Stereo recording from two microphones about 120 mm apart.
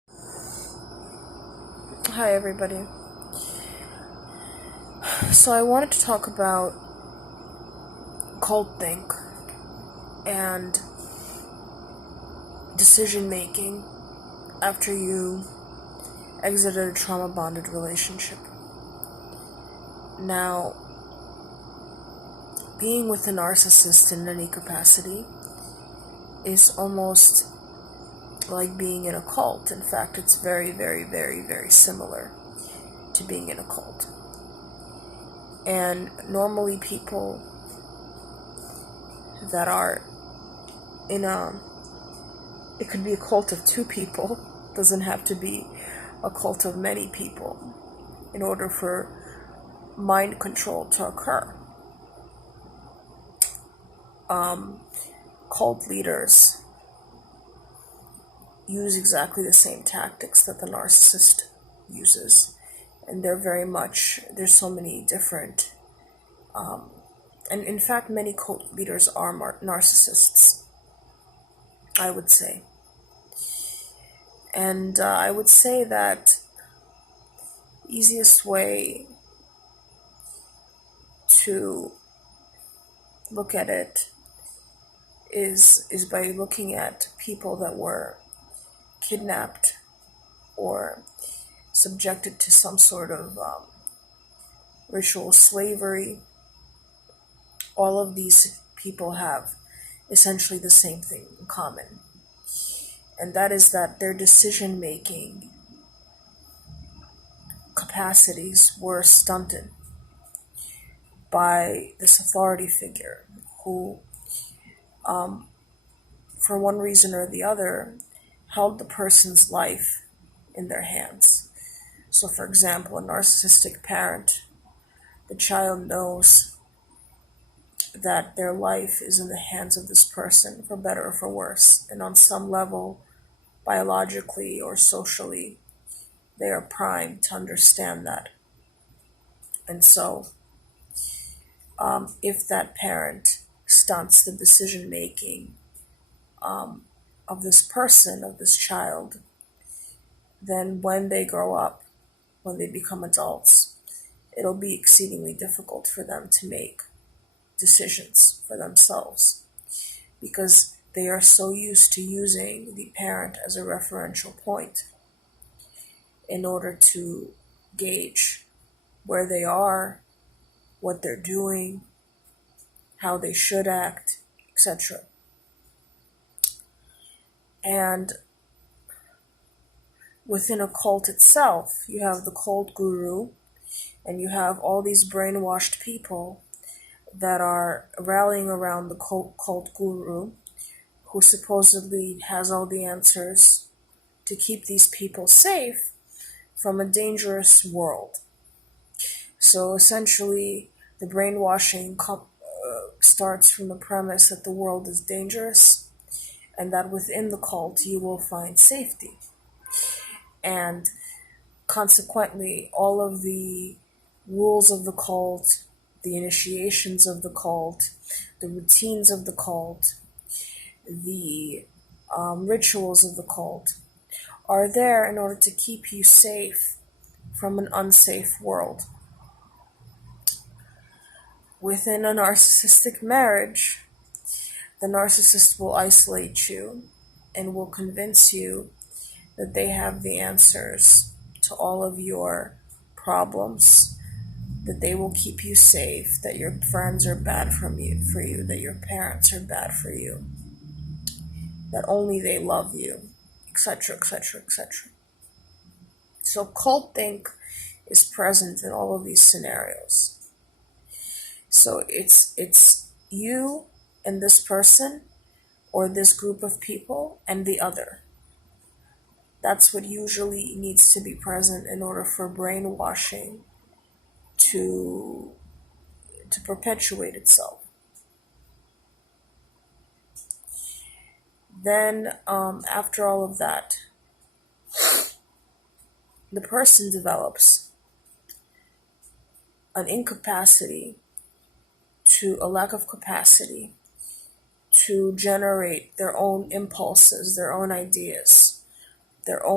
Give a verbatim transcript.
Hi everybody. So I wanted to talk about cultthink and decision making after you exited a trauma bonded relationship. Now, being with a narcissist in any capacity is almost like being in a cult. In fact, it's very, very, very, very similar to being in a cult. And normally people that are in a, it could be a cult of two people, doesn't have to be a cult of many people in order for mind control to occur. Um, cult leaders use exactly the same tactics that the narcissist uses, and they're very much, there's so many different, um, and in fact many cult leaders are mar- narcissists, I would say. And uh, I would say that the easiest way to look at it is is by looking at people that were kidnapped or subjected to some sort of um, ritual slavery. All of these people have essentially the same thing in common, and that is that their decision-making capacities were stunted by this authority figure who, um, for one reason or the other, held the person's life in their hands. So, for example, a narcissistic parent, the child knows that their life is in the hands of this person, for better or for worse, and on some level, biologically or socially, they are primed to understand that. And so, um, if that parent stunts the decision-making um, of this person, of this child, then when they grow up, when they become adults, it'll be exceedingly difficult for them to make decisions for themselves, because they are so used to using the parent as a referential point in order to gauge where they are, what they're doing, how they should act, et cetera. And within a cult itself, you have the cult guru, and you have all these brainwashed people that are rallying around the cult, cult guru, who supposedly has all the answers to keep these people safe from a dangerous world. So essentially, the brainwashing com- uh, starts from the premise that the world is dangerous, and that within the cult you will find safety. And consequently, all of the rules of the cult, the initiations of the cult, the routines of the cult, the um, rituals of the cult are there in order to keep you safe from an unsafe world. Within a narcissistic marriage, the narcissist will isolate you and will convince you that they have the answers to all of your problems, that they will keep you safe, that your friends are bad from you, for you, that your parents are bad for you, that only they love you, et cetera, et cetera, et cetera. So cultthink is present in all of these scenarios. So it's it's you and this person, or this group of people, and the other. That's what usually needs to be present in order for brainwashing to to perpetuate itself. Then, um, after all of that, the person develops an incapacity to a lack of capacity to generate their own impulses, their own ideas, their own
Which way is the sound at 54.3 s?
20° right (ahead or behind).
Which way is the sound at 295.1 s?
15° right (ahead or behind).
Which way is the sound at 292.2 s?
20° right (ahead or behind).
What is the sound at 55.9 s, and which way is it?
Speech, 15° right (ahead or behind).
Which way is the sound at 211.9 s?
15° right (ahead or behind).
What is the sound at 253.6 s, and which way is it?
Speech, 15° right (ahead or behind).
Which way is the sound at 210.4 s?
20° right (ahead or behind).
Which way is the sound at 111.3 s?
15° right (ahead or behind).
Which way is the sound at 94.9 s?
15° right (ahead or behind).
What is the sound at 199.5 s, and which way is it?
Speech, 15° right (ahead or behind).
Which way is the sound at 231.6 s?
15° right (ahead or behind).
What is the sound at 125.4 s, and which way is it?
Speech, 15° right (ahead or behind).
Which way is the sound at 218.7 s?
15° right (ahead or behind).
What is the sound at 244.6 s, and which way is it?
Speech, 20° right (ahead or behind).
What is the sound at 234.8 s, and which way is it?
Speech, 15° right (ahead or behind).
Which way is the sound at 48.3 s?
20° right (ahead or behind).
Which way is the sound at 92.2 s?
15° right (ahead or behind).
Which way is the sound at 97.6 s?
15° right (ahead or behind).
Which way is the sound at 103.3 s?
15° right (ahead or behind).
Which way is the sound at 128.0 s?
15° right (ahead or behind).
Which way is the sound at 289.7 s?
15° right (ahead or behind).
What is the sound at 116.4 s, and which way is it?
Speech, 10° right (ahead or behind).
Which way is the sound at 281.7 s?
15° right (ahead or behind).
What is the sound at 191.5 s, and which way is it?
Speech, 10° right (ahead or behind).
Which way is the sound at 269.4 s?
15° right (ahead or behind).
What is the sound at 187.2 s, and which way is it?
Speech, 15° right (ahead or behind).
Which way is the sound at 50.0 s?
15° right (ahead or behind).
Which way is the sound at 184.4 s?
15° right (ahead or behind).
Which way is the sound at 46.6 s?
15° right (ahead or behind).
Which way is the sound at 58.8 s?
15° right (ahead or behind).